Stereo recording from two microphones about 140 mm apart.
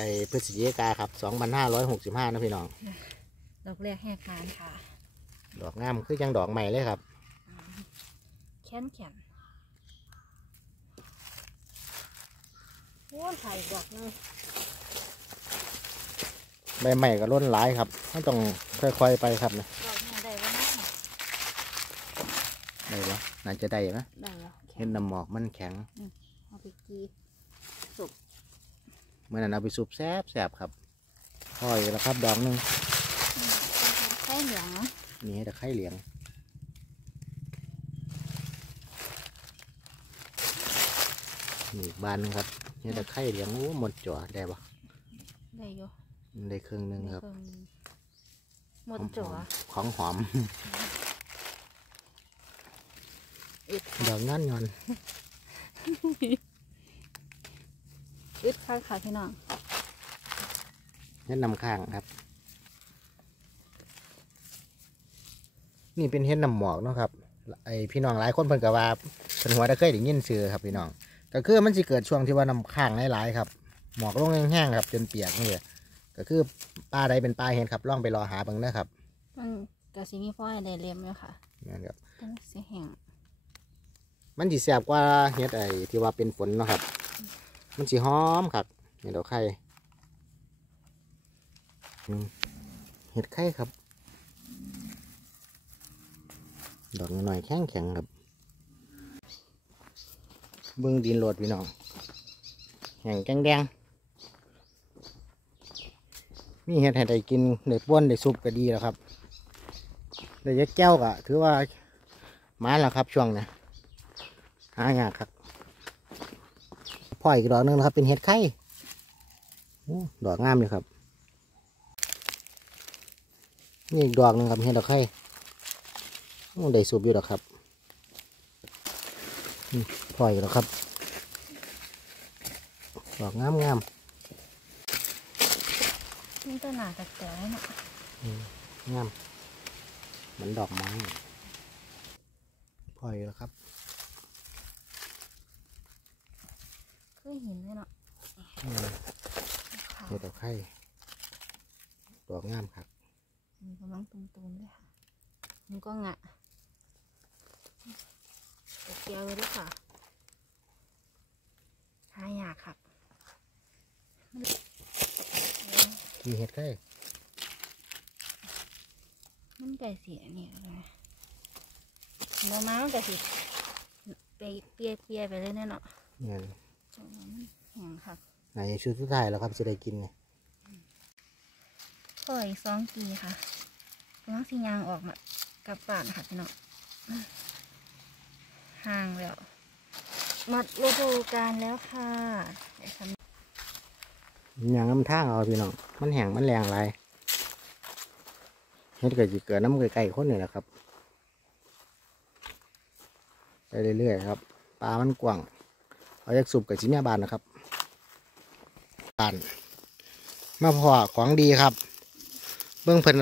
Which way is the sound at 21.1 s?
Centre (ahead or behind).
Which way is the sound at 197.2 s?
20° left (ahead or behind).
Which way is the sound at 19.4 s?
5° right (ahead or behind).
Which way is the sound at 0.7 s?
Centre (ahead or behind).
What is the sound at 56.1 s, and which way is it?
Speech, 60° left (ahead or behind).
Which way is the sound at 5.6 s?
Centre (ahead or behind).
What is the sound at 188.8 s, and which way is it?
Speech, 65° right (ahead or behind).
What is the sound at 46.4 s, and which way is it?
Speech, 5° right (ahead or behind).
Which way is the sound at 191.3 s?
60° right (ahead or behind).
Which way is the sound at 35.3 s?
Centre (ahead or behind).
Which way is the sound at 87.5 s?
15° left (ahead or behind).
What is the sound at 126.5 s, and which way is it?
Speech, 35° left (ahead or behind).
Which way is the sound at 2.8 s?
70° right (ahead or behind).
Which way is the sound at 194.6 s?
15° right (ahead or behind).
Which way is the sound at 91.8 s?
5° right (ahead or behind).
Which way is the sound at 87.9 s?
10° right (ahead or behind).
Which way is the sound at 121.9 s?
5° right (ahead or behind).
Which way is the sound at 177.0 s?
20° right (ahead or behind).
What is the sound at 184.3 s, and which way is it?
Speech, 65° right (ahead or behind).